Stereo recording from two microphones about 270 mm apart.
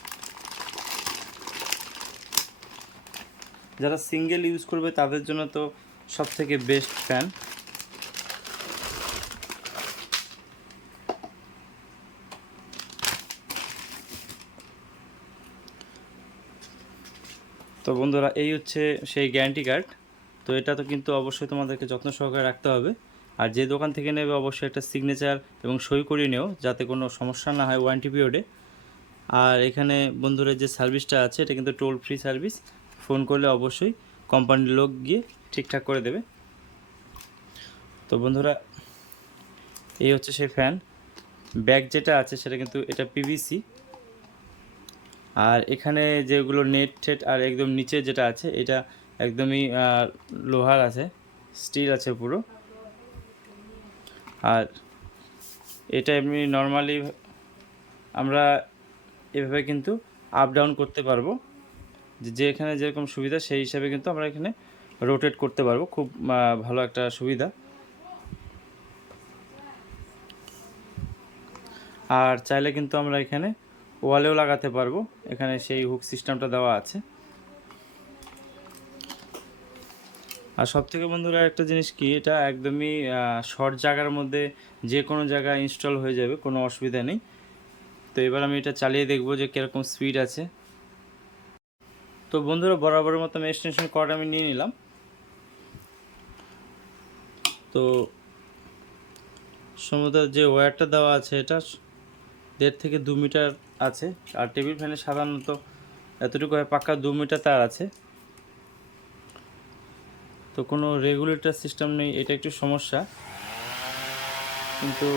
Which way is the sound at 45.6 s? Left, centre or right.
Centre.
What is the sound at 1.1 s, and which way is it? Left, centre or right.
Crumpling, centre.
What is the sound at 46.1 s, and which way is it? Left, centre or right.
Speech, centre.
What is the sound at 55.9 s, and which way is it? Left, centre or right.
Speech, centre.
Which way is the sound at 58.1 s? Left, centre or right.
Centre.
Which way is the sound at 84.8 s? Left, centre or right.
Centre.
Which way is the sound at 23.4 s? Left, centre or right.
Centre.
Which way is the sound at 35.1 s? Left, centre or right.
Centre.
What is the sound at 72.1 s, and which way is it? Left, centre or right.
Speech, centre.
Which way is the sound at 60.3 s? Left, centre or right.
Centre.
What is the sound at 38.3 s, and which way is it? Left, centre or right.
Speech, centre.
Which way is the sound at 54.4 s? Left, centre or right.
Centre.